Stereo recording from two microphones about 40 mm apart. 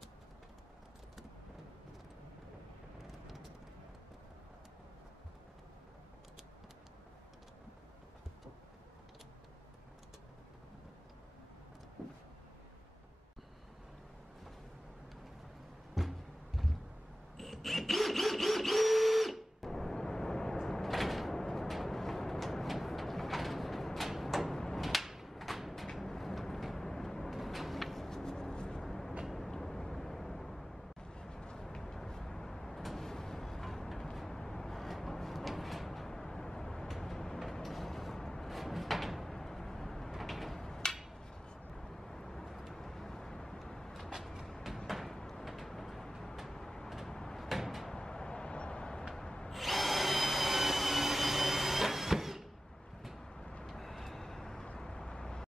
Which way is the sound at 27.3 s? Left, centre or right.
Centre.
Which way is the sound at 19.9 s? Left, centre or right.
Centre.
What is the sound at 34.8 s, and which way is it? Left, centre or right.
Vehicle, centre.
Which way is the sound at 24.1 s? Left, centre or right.
Centre.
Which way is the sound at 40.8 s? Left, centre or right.
Centre.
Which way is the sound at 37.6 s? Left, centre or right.
Centre.